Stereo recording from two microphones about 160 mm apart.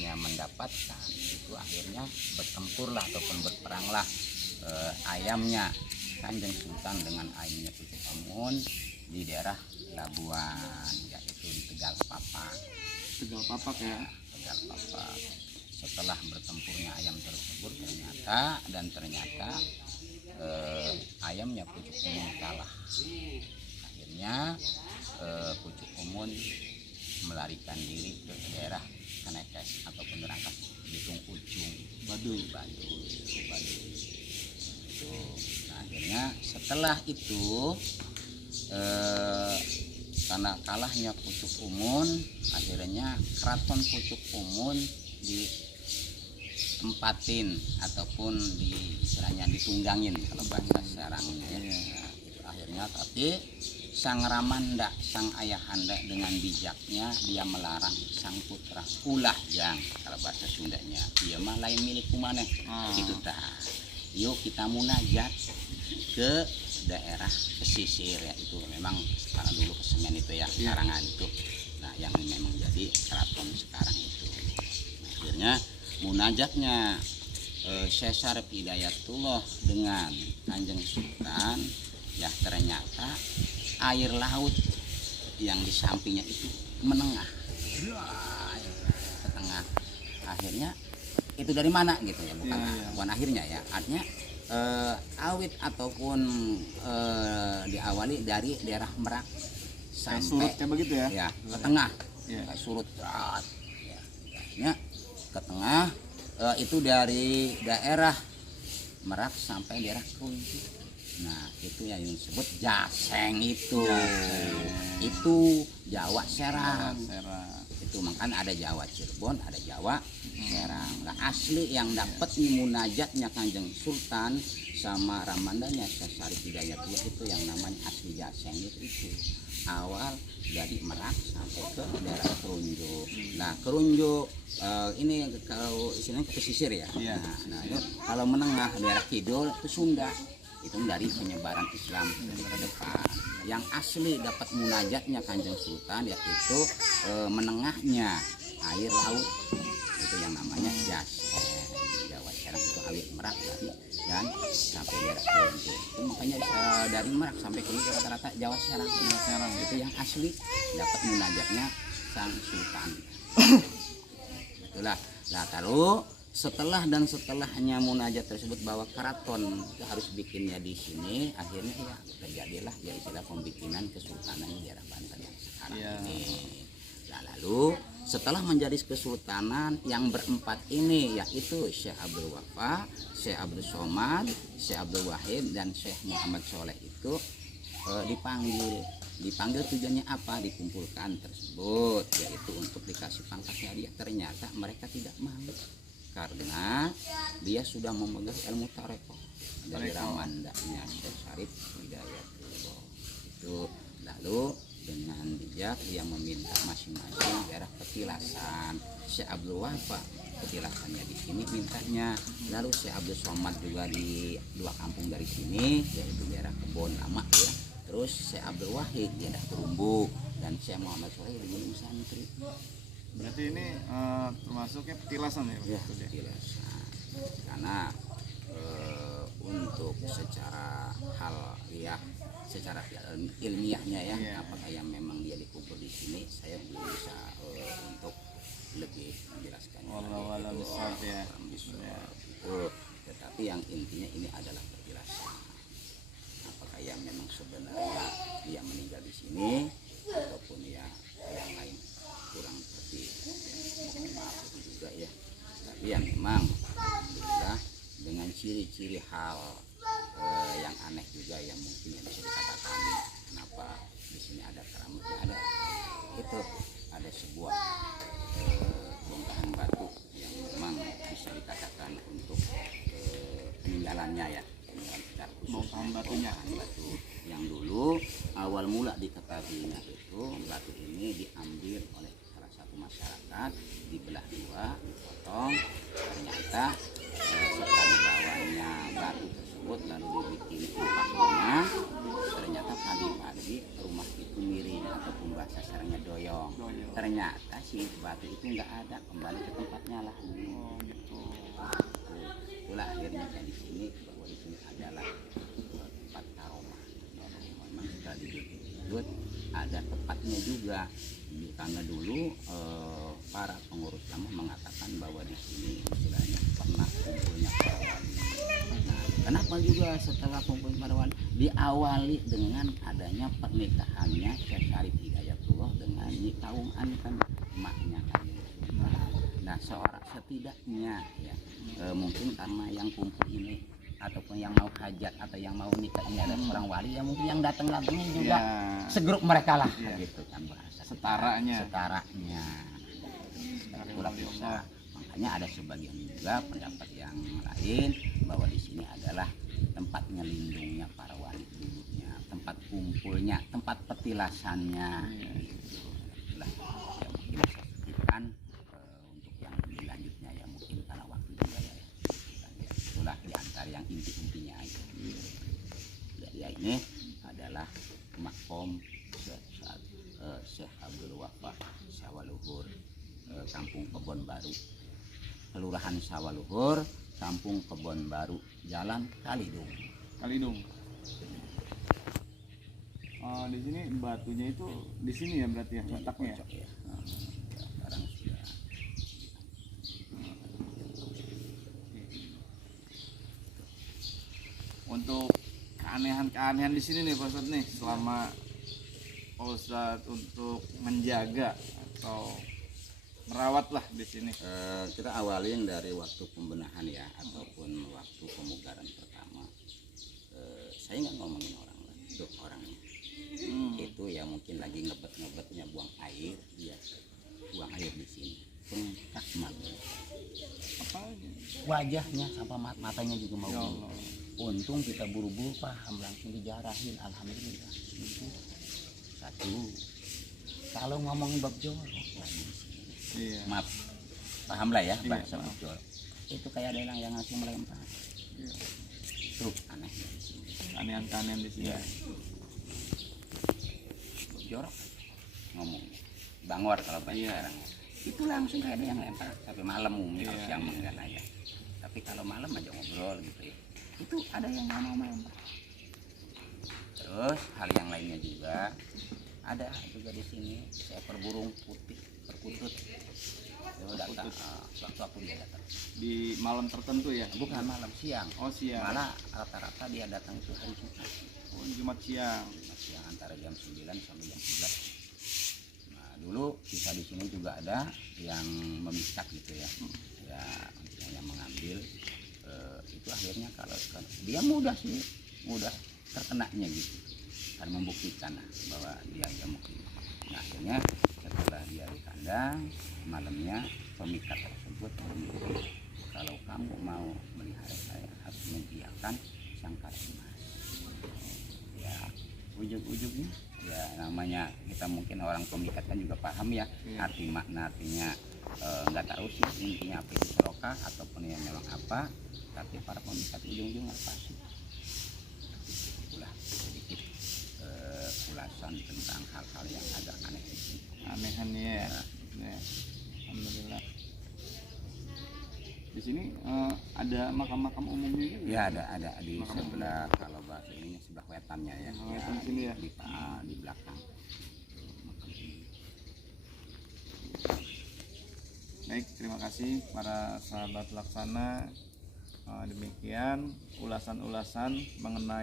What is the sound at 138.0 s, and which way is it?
Speech, 15° left (ahead or behind).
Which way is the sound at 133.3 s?
5° left (ahead or behind).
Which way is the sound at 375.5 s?
10° right (ahead or behind).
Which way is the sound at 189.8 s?
10° left (ahead or behind).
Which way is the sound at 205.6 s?
10° left (ahead or behind).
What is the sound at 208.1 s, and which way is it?
Speech, 10° left (ahead or behind).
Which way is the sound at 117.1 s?
15° right (ahead or behind).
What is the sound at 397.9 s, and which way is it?
Speech, 20° right (ahead or behind).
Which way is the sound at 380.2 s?
25° right (ahead or behind).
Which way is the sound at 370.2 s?
5° right (ahead or behind).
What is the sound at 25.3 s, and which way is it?
Bird, centre (ahead or behind).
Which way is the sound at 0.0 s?
Centre (ahead or behind).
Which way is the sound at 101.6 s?
10° left (ahead or behind).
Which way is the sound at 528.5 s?
Centre (ahead or behind).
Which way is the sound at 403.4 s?
15° right (ahead or behind).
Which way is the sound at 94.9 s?
10° left (ahead or behind).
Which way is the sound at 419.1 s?
5° right (ahead or behind).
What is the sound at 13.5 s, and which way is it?
Speech, 15° right (ahead or behind).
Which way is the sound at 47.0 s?
5° left (ahead or behind).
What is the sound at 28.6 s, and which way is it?
Speech, centre (ahead or behind).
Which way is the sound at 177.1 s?
10° left (ahead or behind).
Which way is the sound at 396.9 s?
5° right (ahead or behind).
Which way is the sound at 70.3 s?
Centre (ahead or behind).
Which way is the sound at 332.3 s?
10° right (ahead or behind).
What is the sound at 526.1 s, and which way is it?
Speech, 30° right (ahead or behind).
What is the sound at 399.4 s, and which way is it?
Speech, 15° right (ahead or behind).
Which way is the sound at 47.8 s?
5° left (ahead or behind).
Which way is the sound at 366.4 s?
10° right (ahead or behind).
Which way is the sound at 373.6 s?
10° right (ahead or behind).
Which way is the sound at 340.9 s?
25° right (ahead or behind).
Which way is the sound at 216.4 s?
10° left (ahead or behind).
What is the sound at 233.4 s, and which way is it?
Speech, 10° left (ahead or behind).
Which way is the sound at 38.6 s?
5° left (ahead or behind).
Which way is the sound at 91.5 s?
5° left (ahead or behind).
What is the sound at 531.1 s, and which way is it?
Speech, 10° right (ahead or behind).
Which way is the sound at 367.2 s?
10° right (ahead or behind).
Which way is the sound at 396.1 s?
15° right (ahead or behind).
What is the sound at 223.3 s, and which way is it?
Speech, 10° right (ahead or behind).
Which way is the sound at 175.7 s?
15° right (ahead or behind).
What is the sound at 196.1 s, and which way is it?
Speech, 10° left (ahead or behind).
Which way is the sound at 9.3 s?
5° left (ahead or behind).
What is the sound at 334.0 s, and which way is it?
Speech, 10° right (ahead or behind).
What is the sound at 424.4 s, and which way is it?
Speech, centre (ahead or behind).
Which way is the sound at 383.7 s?
15° right (ahead or behind).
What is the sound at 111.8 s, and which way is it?
Speech, 10° left (ahead or behind).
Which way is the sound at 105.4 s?
10° left (ahead or behind).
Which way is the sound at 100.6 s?
15° right (ahead or behind).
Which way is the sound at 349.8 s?
5° right (ahead or behind).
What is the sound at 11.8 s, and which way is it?
Speech, 5° left (ahead or behind).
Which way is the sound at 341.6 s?
10° right (ahead or behind).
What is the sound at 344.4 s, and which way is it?
Speech, 10° right (ahead or behind).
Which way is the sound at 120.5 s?
5° left (ahead or behind).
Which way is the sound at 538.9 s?
10° right (ahead or behind).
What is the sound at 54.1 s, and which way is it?
Speech, centre (ahead or behind).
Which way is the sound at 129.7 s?
10° left (ahead or behind).